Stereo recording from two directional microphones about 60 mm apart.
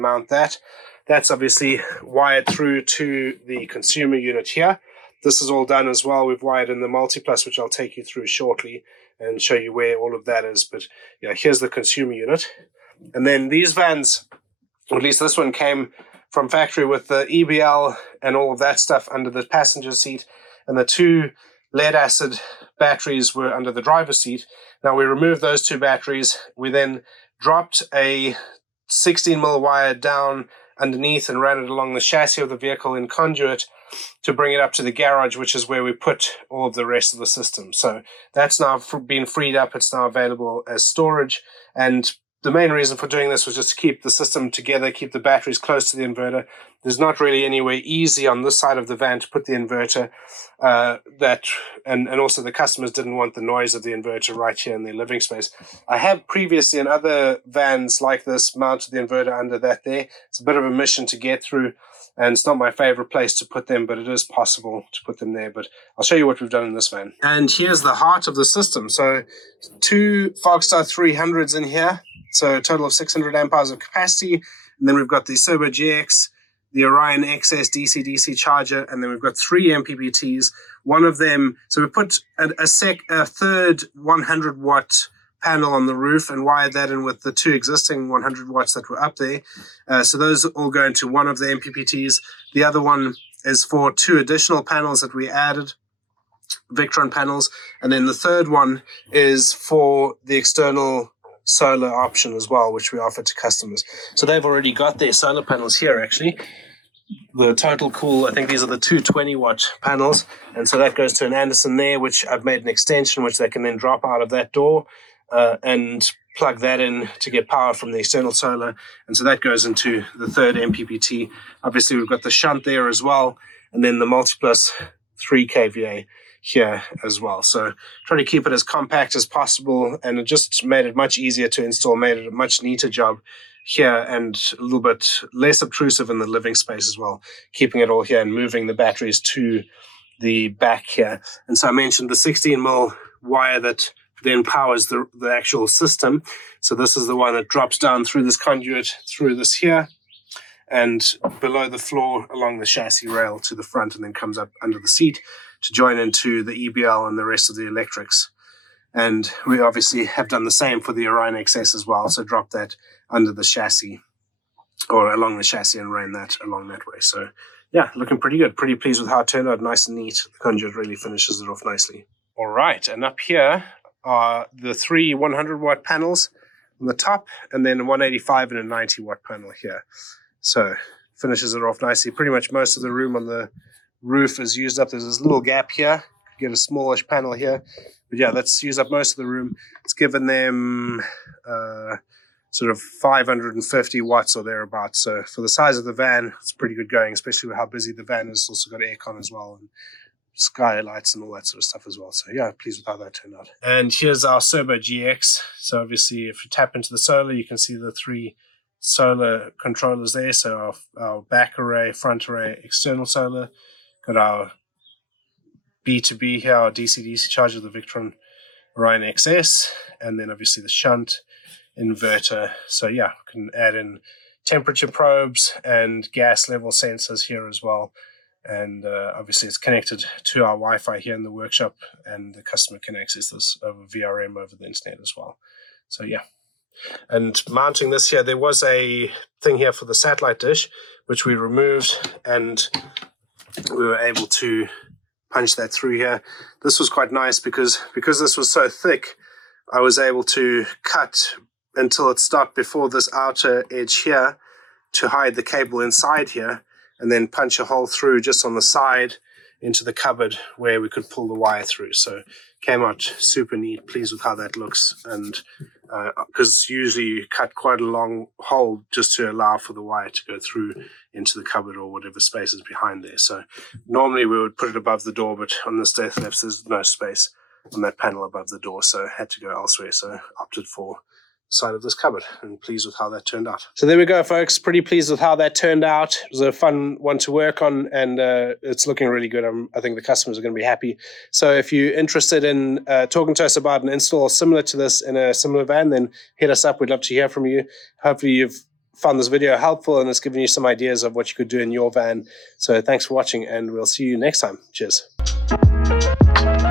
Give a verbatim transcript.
mount that. That's obviously wired through to the consumer unit here. This is all done as well. We've wired in the Multiplus, which I'll take you through shortly and show you where all of that is. But yeah, here's the consumer unit. And then these vans, or at least this one, came from factory with the E B L and all of that stuff under the passenger seat, and the two lead acid batteries were under the driver's seat. Now we removed those two batteries. We then dropped a sixteen mil wire down underneath and ran it along the chassis of the vehicle in conduit to bring it up to the garage, which is where we put all of the rest of the system. So that's now been freed up. It's now available as storage. And the main reason for doing this was just to keep the system together, keep the batteries close to the inverter. There's not really anywhere easy on this side of the van to put the inverter. Uh, that and, and also the customers didn't want the noise of the inverter right here in their living space. I have previously in other vans like this mounted the inverter under that there. It's a bit of a mission to get through, and it's not my favorite place to put them, but it is possible to put them there. But I'll show you what we've done in this van. And here's the heart of the system. So two Fogstar three hundreds in here. So a total of six hundred amp hours of capacity. And then we've got the Cerbo G X, the Orion X S D C D C charger, and then we've got three M P P Ts. One of them, so we put a, a, sec, a third one hundred watt panel on the roof and wired that in with the two existing one hundred watts that were up there. Uh, so those all go into one of the M P P Ts. The other one is for two additional panels that we added, Victron panels. And then the third one is for the external solar option as well, which we offer to customers. So they've already got their solar panels here, actually. The Total Cool, I think these are the two twenty watt panels. And so that goes to an Anderson there, which I've made an extension, which they can then drop out of that door uh, and plug that in to get power from the external solar. And so that goes into the third M P P T. Obviously, we've got the shunt there as well. And then the Multiplus three K V A here as well. So try to keep it as compact as possible, and it just made it much easier to install, made it a much neater job here and a little bit less obtrusive in the living space as well, keeping it all here and moving the batteries to the back here. And so I mentioned the sixteen mil wire that then powers the, the actual system. So this is the one that drops down through this conduit, through this here, and below the floor along the chassis rail to the front, and then comes up under the seat to join into the E B L and the rest of the electrics. And we obviously have done the same for the Orion X S as well. So drop that under the chassis or along the chassis and ran that along that way. So yeah, looking pretty good. Pretty pleased with how it turned out. Nice and neat. The conduit really finishes it off nicely. All right. And up here are the three one hundred watt panels on the top, and then a one eighty-five and a ninety watt panel here. So finishes it off nicely. Pretty much most of the room on the roof is used up. There's this little gap here. Get a smallish panel here. But yeah, that's used up most of the room. It's given them uh, sort of five hundred fifty watts or thereabouts. So for the size of the van, it's pretty good going, especially with how busy the van is. It's also got aircon as well, and skylights and all that sort of stuff as well. So yeah, pleased with how that turned out. And here's our Cerbo G X. So obviously if you tap into the solar, you can see the three solar controllers there. So our, our back array, front array, external solar. Got our B to B here, our D C D C charger, the Victron Orion X S, and then obviously the shunt inverter. So yeah, we can add in temperature probes and gas level sensors here as well. And uh, obviously it's connected to our Wi-Fi here in the workshop, and the customer can access this over V R M over the internet as well. So yeah. And mounting this here, there was a thing here for the satellite dish, which we removed, and we were able to punch that through here. This was quite nice because because this was so thick, I was able to cut until it stopped before this outer edge here to hide the cable inside here, and then punch a hole through just on the side into the cupboard where we could pull the wire through. So came out super neat, pleased with how that looks. And because uh, usually you cut quite a long hole just to allow for the wire to go through into the cupboard or whatever space is behind there. So normally we would put it above the door, but on this Death Labs there's no space on that panel above the door, so had to go elsewhere. So opted for side of this cupboard, and pleased with how that turned out. So there we go, folks. Pretty pleased with how that turned out. It was a fun one to work on, and uh, it's looking really good. I'm, I think the customers are going to be happy. So if you're interested in uh, talking to us about an install similar to this in a similar van, then hit us up. We'd love to hear from you. Hopefully you've found this video helpful and it's given you some ideas of what you could do in your van. So thanks for watching, and we'll see you next time. Cheers.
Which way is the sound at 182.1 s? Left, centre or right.
Left.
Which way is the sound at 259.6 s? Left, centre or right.
Centre.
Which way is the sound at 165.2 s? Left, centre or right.
Left.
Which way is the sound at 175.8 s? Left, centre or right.
Left.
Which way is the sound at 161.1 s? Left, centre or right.
Left.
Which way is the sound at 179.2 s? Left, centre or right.
Left.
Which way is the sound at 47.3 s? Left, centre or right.
Centre.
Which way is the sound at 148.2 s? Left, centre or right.
Left.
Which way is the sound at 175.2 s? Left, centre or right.
Left.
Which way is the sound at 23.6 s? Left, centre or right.
Centre.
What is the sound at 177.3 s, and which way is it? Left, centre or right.
Speech, left.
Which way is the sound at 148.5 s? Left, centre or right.
Centre.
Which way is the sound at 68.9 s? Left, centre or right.
Left.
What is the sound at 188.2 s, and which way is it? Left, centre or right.
Speech, left.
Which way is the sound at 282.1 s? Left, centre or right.
Left.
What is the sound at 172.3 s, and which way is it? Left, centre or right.
Speech, centre.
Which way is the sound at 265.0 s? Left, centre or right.
Centre.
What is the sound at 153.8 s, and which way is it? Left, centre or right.
Speech, left.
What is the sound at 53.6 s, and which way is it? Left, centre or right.
Speech, left.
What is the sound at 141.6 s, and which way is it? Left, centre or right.
Speech, left.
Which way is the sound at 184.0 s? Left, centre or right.
Left.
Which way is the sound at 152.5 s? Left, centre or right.
Left.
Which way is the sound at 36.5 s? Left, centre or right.
Left.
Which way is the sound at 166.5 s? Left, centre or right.
Left.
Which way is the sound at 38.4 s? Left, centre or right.
Centre.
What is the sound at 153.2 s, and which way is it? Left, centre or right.
Speech, left.